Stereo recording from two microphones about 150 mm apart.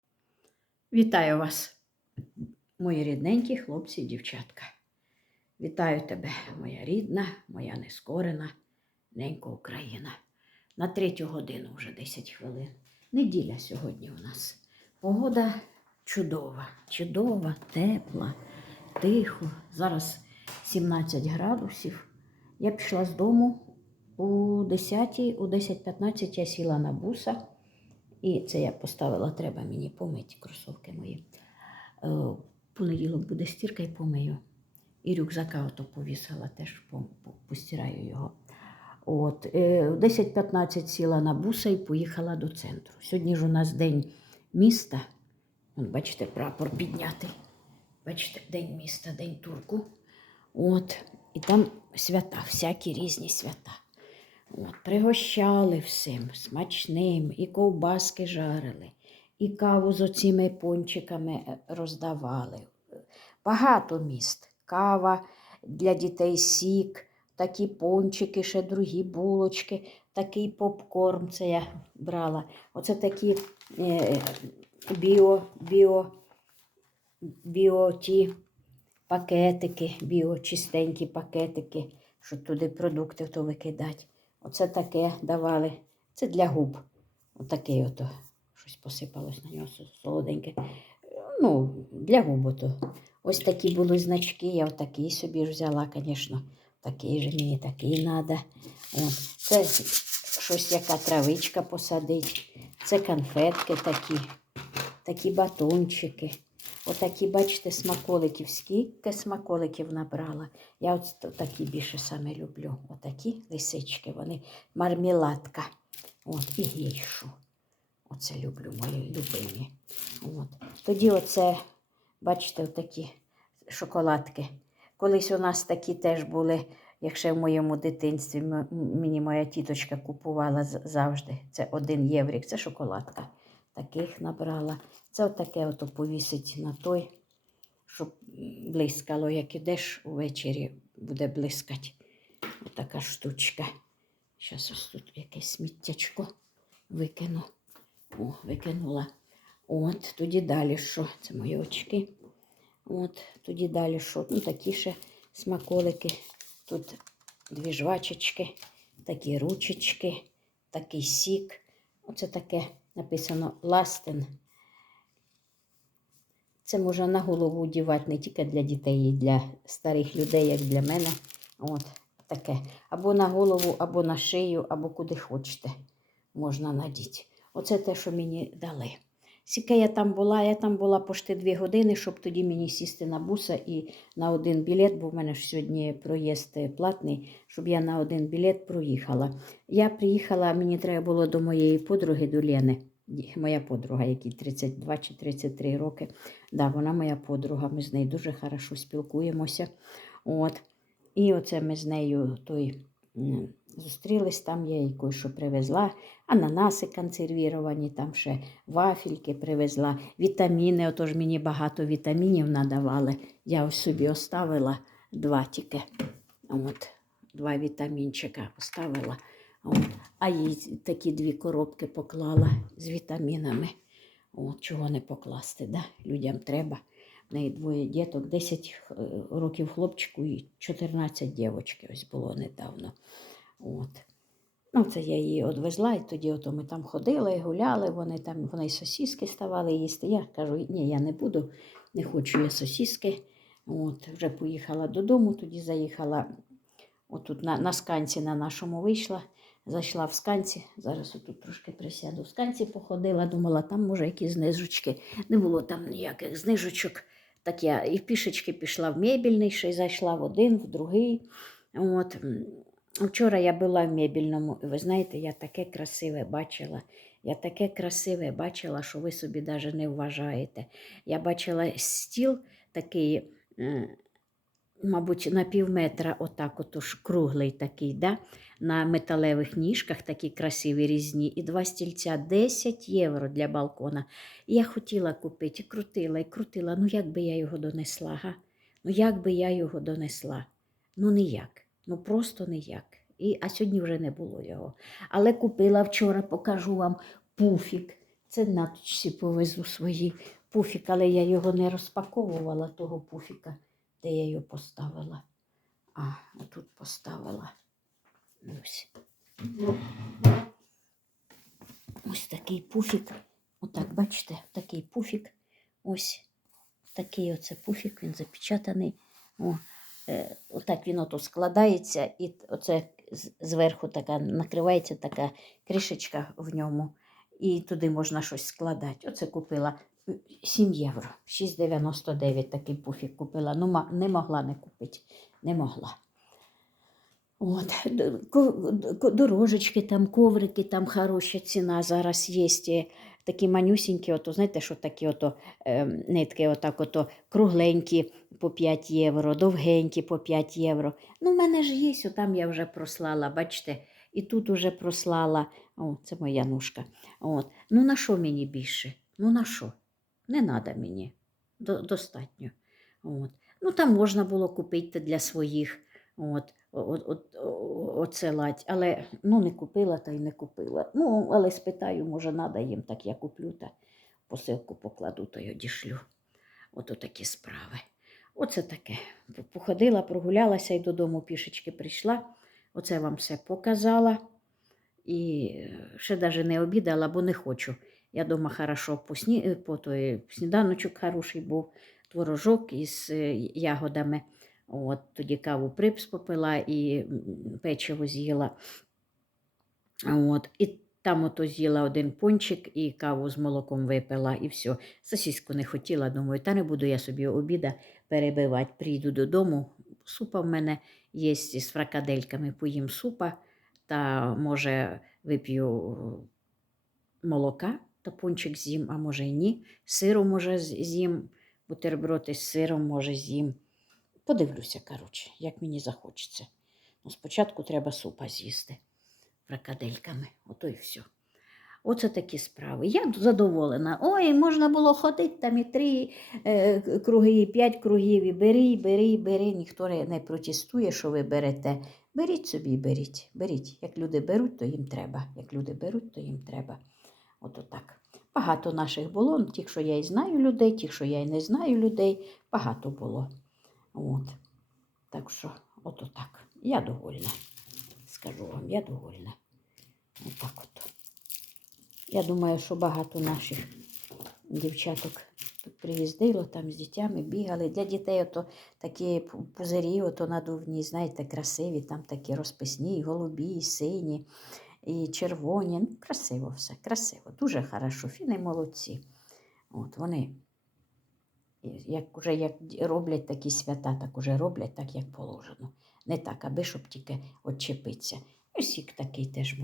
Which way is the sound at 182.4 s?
25° left (ahead or behind).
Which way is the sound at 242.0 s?
75° left (ahead or behind).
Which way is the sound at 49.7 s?
30° left (ahead or behind).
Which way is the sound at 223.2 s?
20° left (ahead or behind).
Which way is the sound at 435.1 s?
20° left (ahead or behind).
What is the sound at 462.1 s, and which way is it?
Speech, 20° left (ahead or behind).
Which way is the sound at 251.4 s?
35° left (ahead or behind).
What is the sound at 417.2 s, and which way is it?
Speech, 5° right (ahead or behind).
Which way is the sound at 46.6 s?
10° left (ahead or behind).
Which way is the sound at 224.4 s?
45° left (ahead or behind).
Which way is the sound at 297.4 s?
40° left (ahead or behind).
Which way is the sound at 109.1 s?
5° left (ahead or behind).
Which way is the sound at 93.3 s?
25° left (ahead or behind).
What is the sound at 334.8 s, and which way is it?
Speech, 20° left (ahead or behind).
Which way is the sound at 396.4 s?
Centre (ahead or behind).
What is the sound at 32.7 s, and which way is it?
Speech, 10° right (ahead or behind).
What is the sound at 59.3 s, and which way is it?
Speech, 65° left (ahead or behind).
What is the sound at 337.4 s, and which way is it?
Speech, 20° left (ahead or behind).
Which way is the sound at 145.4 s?
20° left (ahead or behind).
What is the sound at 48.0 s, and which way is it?
Speech, 10° left (ahead or behind).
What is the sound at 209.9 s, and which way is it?
A woman's voice, 20° left (ahead or behind).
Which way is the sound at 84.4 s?
20° left (ahead or behind).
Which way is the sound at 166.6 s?
25° left (ahead or behind).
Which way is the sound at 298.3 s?
20° left (ahead or behind).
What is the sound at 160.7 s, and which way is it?
Speech, centre (ahead or behind).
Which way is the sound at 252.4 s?
45° left (ahead or behind).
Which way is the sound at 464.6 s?
20° left (ahead or behind).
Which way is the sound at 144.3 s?
30° left (ahead or behind).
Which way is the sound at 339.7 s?
40° left (ahead or behind).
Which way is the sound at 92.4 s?
25° left (ahead or behind).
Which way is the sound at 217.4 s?
5° left (ahead or behind).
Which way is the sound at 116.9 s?
10° left (ahead or behind).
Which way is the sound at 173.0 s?
20° left (ahead or behind).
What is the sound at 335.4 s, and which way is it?
A woman's voice, 35° left (ahead or behind).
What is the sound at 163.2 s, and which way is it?
A woman's voice, 25° left (ahead or behind).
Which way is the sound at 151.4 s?
45° left (ahead or behind).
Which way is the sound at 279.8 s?
5° left (ahead or behind).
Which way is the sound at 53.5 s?
30° left (ahead or behind).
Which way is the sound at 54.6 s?
50° left (ahead or behind).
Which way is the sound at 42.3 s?
15° left (ahead or behind).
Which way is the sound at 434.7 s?
40° left (ahead or behind).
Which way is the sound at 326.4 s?
Centre (ahead or behind).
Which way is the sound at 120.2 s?
20° left (ahead or behind).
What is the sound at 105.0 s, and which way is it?
Speech, 20° left (ahead or behind).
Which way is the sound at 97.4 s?
15° left (ahead or behind).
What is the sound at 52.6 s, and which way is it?
Speech, centre (ahead or behind).